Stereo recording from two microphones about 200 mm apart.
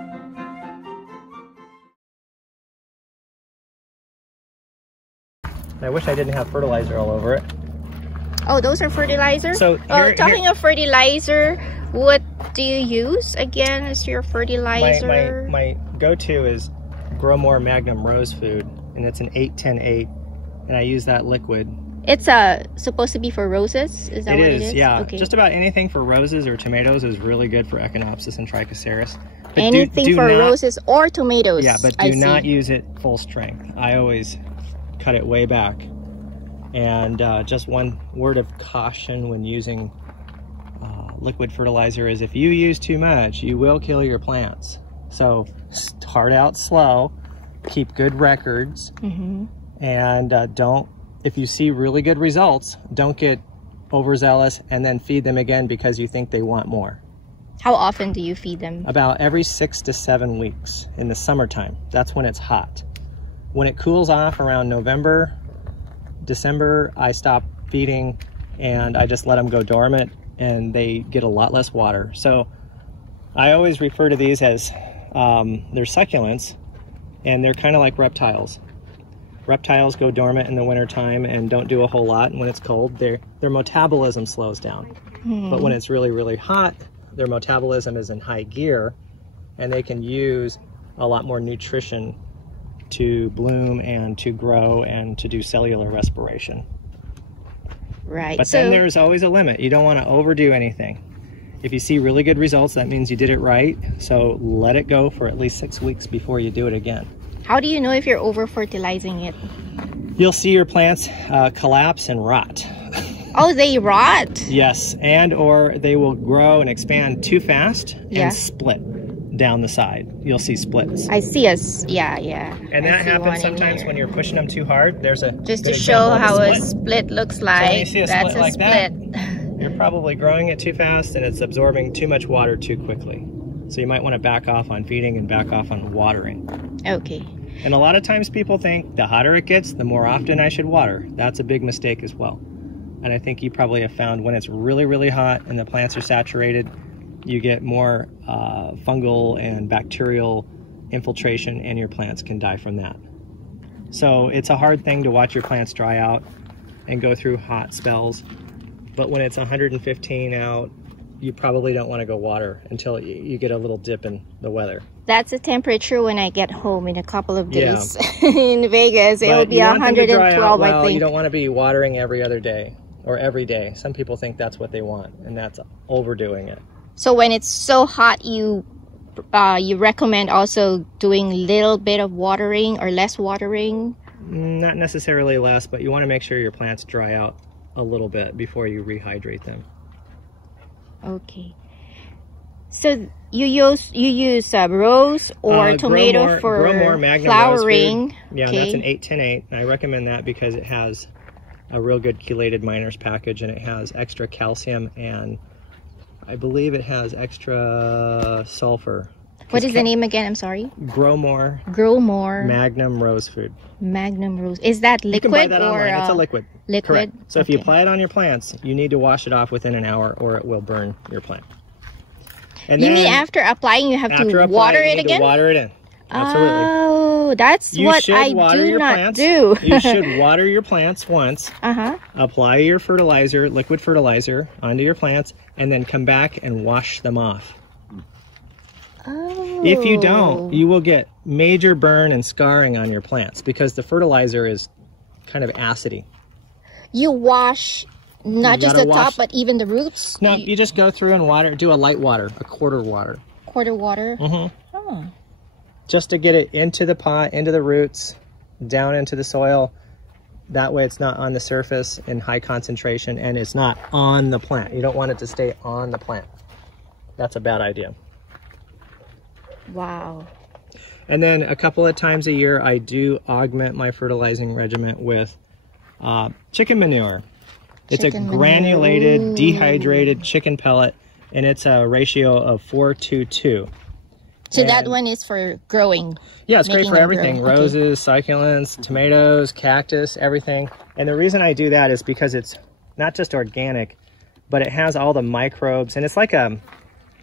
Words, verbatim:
I wish I didn't have fertilizer all over it. Oh, those are fertilizer? So here, oh, talking here. of fertilizer, what do you use again as your fertilizer? My, my, my go-to is Growmore Magnum Rose Food, and it's an eight ten eight, and I use that liquid. It's uh, supposed to be for roses? Is that it what is, it is? Yeah. Okay. Just about anything for roses or tomatoes is really good for Echinopsis and Trichoceros. But anything do, do for not, roses or tomatoes? Yeah, but do I not see. use it full strength. I always cut it way back. And uh, just one word of caution when using uh, liquid fertilizer is if you use too much, you will kill your plants. So start out slow, keep good records, mm-hmm. and uh, don't, if you see really good results, don't get overzealous and then feed them again because you think they want more. How often do you feed them? About every six to seven weeks in the summertime. That's when it's hot. When it cools off around November, December, I stop feeding and I just let them go dormant and they get a lot less water. So I always refer to these as um, they're succulents, and they're kind of like reptiles. Reptiles go dormant in the wintertime and don't do a whole lot, and when it's cold, their their metabolism slows down. Mm. But when it's really, really hot, their metabolism is in high gear and they can use a lot more nutrition to bloom and to grow and to do cellular respiration. Right. But so, then there's always a limit. You don't want to overdo anything. If you see really good results, that means you did it right. So let it go for at least six weeks before you do it again. How do you know if you're over fertilizing it? You'll see your plants uh, collapse and rot. Oh, they rot? Yes, and or they will grow and expand too fast and yeah. split down the side. You'll see splits. I see us, yeah, yeah. And I that happens sometimes when you're pushing them too hard. There's a just to show how a split. a split looks like. So when you see a That's split a like split. That, you're probably growing it too fast and it's absorbing too much water too quickly. So you might want to back off on feeding and back off on watering. Okay. And a lot of times people think the hotter it gets, the more often I should water. That's a big mistake as well. And I think you probably have found when it's really, really hot and the plants are saturated, you get more uh, fungal and bacterial infiltration and your plants can die from that. So it's a hard thing to watch your plants dry out and go through hot spells. But when it's one hundred fifteen out, you probably don't want to go water until you get a little dip in the weather. That's the temperature when I get home in a couple of days. Yeah. In Vegas, it will be one hundred twelve, well, I think. You don't want to be watering every other day or every day. Some people think that's what they want, and that's overdoing it. So when it's so hot, you uh, you recommend also doing a little bit of watering or less watering? Not necessarily less, but you want to make sure your plants dry out a little bit before you rehydrate them. Okay. So you use you use uh, rose or uh, tomato Growmore, for Growmore Magnum flowering. Yeah, okay. That's an eight ten eight. I recommend that because it has a real good chelated miners package and it has extra calcium and I believe it has extra sulfur. What is the name again? I'm sorry. Growmore. Growmore. Magnum Rose Food. Magnum Rose. Is that liquid? You can buy that or online. Uh, it's a liquid. Liquid. Correct. So okay. If you apply it on your plants, you need to wash it off within an hour, or it will burn your plant. And you mean after applying, you have to applying, water it again? To water it in. Absolutely. Oh, that's you what I do not plants. do. You should water your plants once. Uh huh. Apply your fertilizer, liquid fertilizer, onto your plants, and then come back and wash them off. Oh. If you don't, you will get major burn and scarring on your plants because the fertilizer is kind of acidy. You wash not you just the wash. top, but even the roots? No, you... you just go through and water, do a light water, a quarter water. Quarter water? Mm-hmm. Oh. Just to get it into the pot, into the roots, down into the soil. That way it's not on the surface in high concentration and it's not on the plant. You don't want it to stay on the plant. That's a bad idea. Wow. And then a couple of times a year, I do augment my fertilizing regimen with uh, chicken manure. It's chicken a granulated, manure. dehydrated chicken pellet, and it's a ratio of four to two. So and that one is for growing? Yeah, it's great for everything. Grow. Roses, okay. Succulents, tomatoes, cactus, everything. And the reason I do that is because it's not just organic, but it has all the microbes, and it's like a...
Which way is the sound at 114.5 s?
30° left (ahead or behind).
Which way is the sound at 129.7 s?
35° left (ahead or behind).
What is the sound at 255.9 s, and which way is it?
Speech, 25° left (ahead or behind).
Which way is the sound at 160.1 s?
35° left (ahead or behind).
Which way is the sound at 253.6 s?
25° right (ahead or behind).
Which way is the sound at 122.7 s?
45° left (ahead or behind).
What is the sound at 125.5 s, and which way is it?
Speech, centre (ahead or behind).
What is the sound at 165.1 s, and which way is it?
A woman's voice, 10° right (ahead or behind).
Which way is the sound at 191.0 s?
5° left (ahead or behind).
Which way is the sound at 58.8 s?
25° left (ahead or behind).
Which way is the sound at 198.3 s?
40° left (ahead or behind).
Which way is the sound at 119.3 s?
40° left (ahead or behind).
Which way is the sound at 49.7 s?
30° left (ahead or behind).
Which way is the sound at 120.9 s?
5° right (ahead or behind).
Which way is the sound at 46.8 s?
25° left (ahead or behind).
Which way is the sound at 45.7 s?
30° left (ahead or behind).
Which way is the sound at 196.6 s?
40° left (ahead or behind).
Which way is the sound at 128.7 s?
5° left (ahead or behind).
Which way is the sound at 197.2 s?
5° left (ahead or behind).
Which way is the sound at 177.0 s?
Centre (ahead or behind).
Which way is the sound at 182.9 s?
Centre (ahead or behind).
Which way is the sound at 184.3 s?
40° left (ahead or behind).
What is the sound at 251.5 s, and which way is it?
Speech, 25° left (ahead or behind).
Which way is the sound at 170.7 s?
25° left (ahead or behind).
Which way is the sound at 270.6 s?
30° left (ahead or behind).